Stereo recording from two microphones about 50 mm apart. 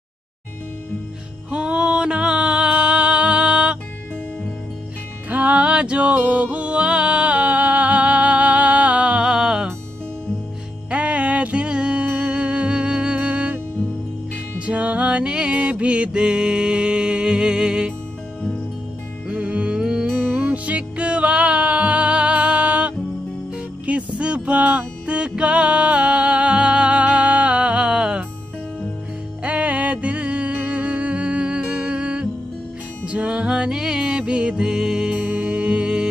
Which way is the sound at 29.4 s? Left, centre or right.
Right.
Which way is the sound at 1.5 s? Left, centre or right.
Right.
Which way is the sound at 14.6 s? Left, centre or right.
Right.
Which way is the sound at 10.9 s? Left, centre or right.
Right.